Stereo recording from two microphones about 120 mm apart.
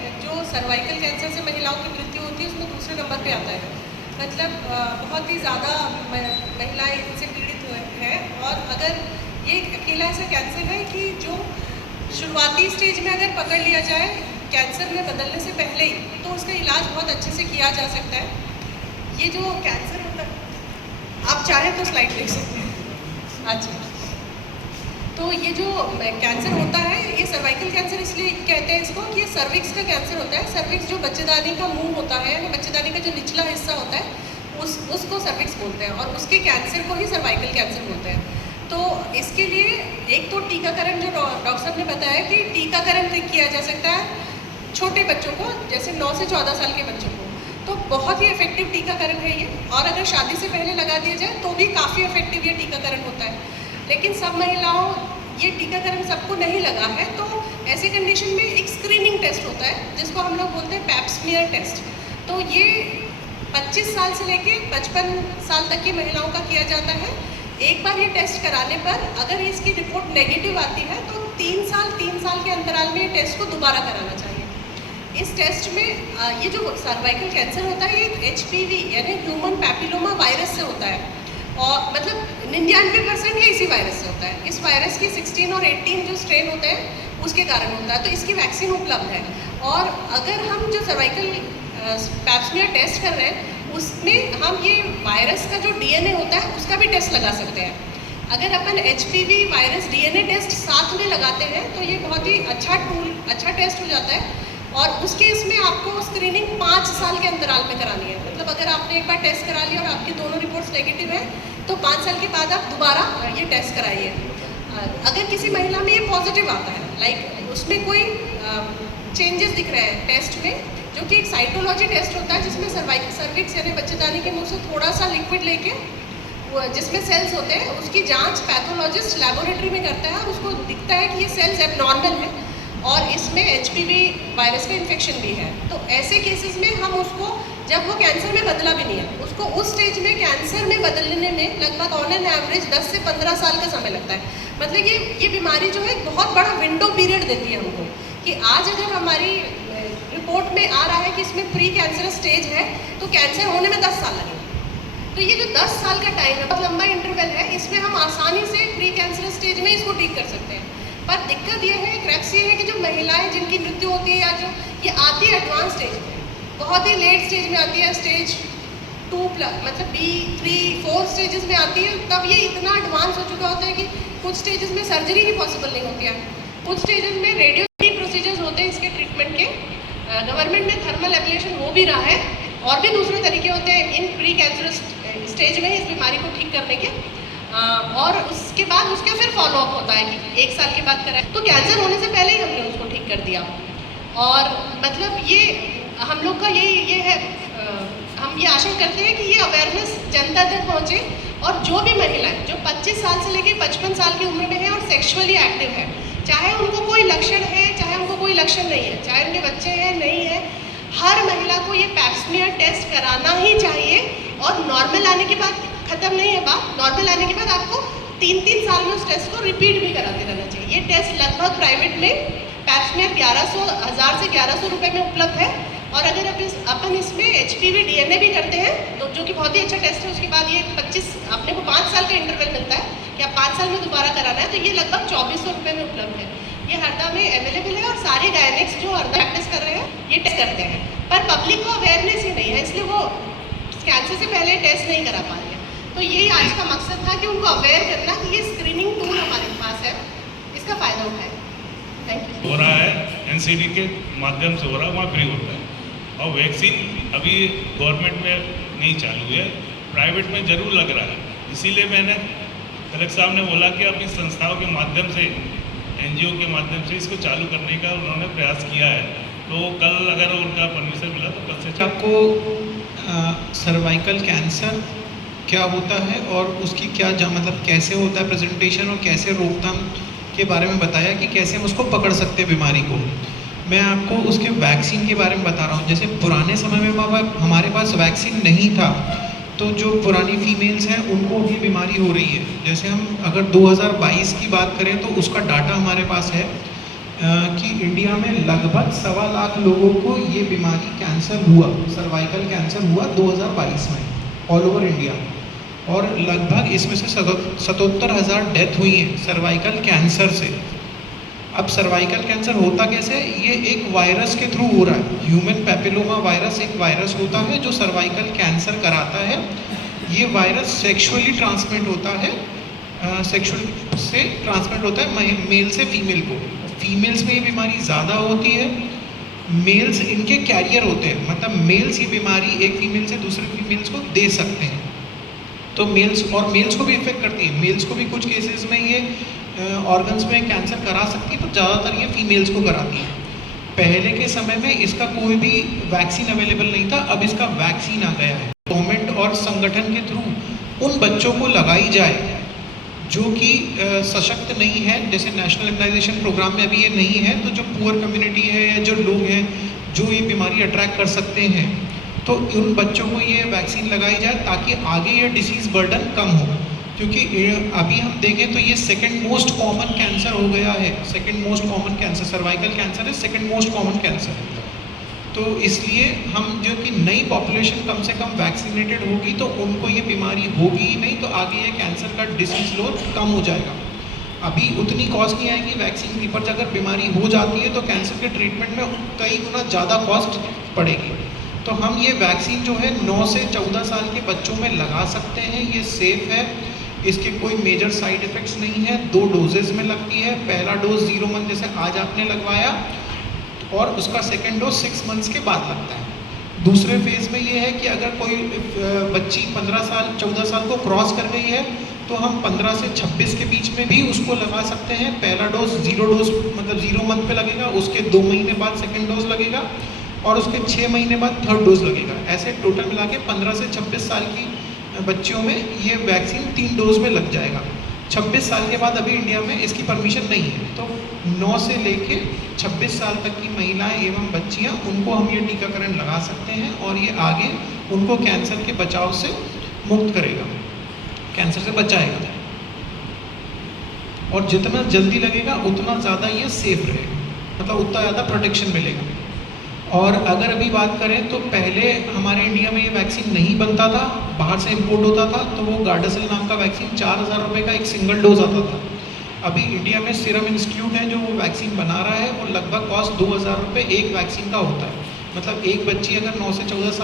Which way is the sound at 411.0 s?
55° right (ahead or behind).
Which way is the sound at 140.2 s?
45° right (ahead or behind).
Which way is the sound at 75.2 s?
45° right (ahead or behind).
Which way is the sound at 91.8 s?
55° right (ahead or behind).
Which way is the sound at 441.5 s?
60° right (ahead or behind).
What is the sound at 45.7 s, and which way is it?
A woman's voice, 45° right (ahead or behind).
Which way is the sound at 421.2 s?
55° right (ahead or behind).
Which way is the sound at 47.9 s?
45° right (ahead or behind).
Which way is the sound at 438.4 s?
65° right (ahead or behind).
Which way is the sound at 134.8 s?
55° right (ahead or behind).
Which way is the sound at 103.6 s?
50° right (ahead or behind).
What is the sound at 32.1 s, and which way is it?
A woman's voice, 45° right (ahead or behind).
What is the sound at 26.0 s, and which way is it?
A woman's voice, 45° right (ahead or behind).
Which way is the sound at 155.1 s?
50° right (ahead or behind).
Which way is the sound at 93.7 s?
55° right (ahead or behind).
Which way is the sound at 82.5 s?
50° right (ahead or behind).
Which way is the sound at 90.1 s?
45° right (ahead or behind).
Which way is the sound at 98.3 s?
55° right (ahead or behind).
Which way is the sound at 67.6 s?
45° right (ahead or behind).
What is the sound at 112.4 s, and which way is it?
A woman's voice, 50° right (ahead or behind).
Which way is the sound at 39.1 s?
40° right (ahead or behind).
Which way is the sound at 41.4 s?
40° right (ahead or behind).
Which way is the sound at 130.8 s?
55° right (ahead or behind).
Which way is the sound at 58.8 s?
45° right (ahead or behind).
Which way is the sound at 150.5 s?
45° right (ahead or behind).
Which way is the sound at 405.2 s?
55° right (ahead or behind).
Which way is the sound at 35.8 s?
40° right (ahead or behind).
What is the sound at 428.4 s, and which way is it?
Speech, 50° right (ahead or behind).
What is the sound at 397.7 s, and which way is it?
A man's voice, 60° right (ahead or behind).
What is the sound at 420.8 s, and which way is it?
A man's voice, 40° right (ahead or behind).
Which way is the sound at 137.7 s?
45° right (ahead or behind).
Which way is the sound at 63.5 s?
50° right (ahead or behind).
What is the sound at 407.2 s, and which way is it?
Speech, 50° right (ahead or behind).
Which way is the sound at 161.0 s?
50° right (ahead or behind).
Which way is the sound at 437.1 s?
55° right (ahead or behind).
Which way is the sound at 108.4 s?
50° right (ahead or behind).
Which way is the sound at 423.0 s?
55° right (ahead or behind).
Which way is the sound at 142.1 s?
45° right (ahead or behind).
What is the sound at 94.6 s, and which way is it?
A woman's voice, 55° right (ahead or behind).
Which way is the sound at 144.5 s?
45° right (ahead or behind).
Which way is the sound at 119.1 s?
50° right (ahead or behind).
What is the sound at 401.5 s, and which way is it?
A man's voice, 60° right (ahead or behind).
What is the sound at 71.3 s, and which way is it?
A woman's voice, 50° right (ahead or behind).